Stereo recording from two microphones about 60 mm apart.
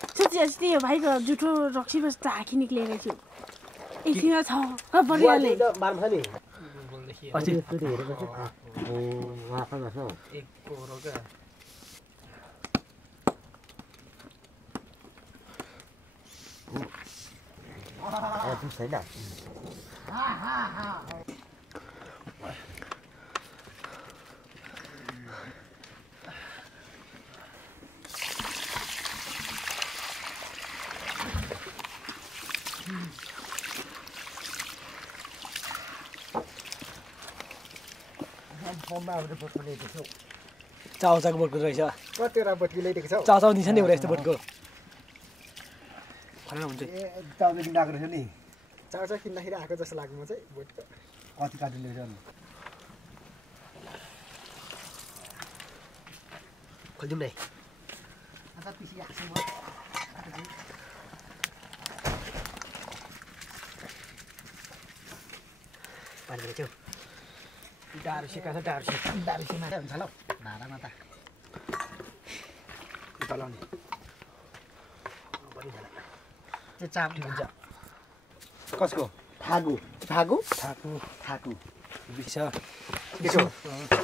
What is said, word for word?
सच्ची अस्ति भाइको जुठो रक्सी बस्दा हाकी निक्लेर थियो एकछिन छ परिहाल्ने बार छ नि अस्ति त्यो हेरेको छ ओ वाखा छ एक कोरो के आ tu sai dah ha ha ha चाउ चाउको बोटको रहेछ कतिवटा बोटकी ल्याइदिएको छ चाउ चाउ दिन्छ नि एउटा यस्तो बोटको भनेर हुन्छ चाउ चाहिँ किन्दाको रहेछ नि चाउ चाउ किन्दाखेरि आएको जस्तो लाग्यो म चाहिँ बोटको कति काटिने रहेछ खोलिदिउँ न अन्त पिसी आएको म पानी बेच्यो डारू सेका छ डारू सेका डारू सेमा हुन्छ ल भाडामा त उतालाउने पनि जाला त्यो चाप हुन्छ कसको फागु फागु फागु फागु बिस के छ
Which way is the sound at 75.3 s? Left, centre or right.
Right.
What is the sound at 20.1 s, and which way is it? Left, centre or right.
Speech, right.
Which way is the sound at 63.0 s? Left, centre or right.
Centre.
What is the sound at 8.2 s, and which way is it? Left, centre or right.
Speech, right.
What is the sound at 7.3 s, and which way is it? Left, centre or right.
Speech, centre.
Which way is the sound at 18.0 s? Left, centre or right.
Right.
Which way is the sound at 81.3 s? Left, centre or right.
Left.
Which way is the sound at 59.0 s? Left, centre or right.
Right.